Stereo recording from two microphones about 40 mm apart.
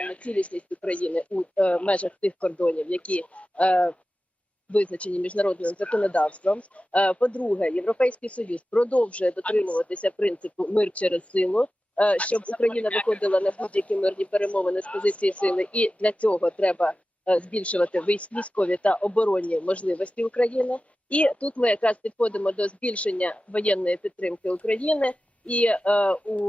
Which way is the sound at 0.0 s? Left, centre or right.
Left.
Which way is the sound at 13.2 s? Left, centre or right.
Left.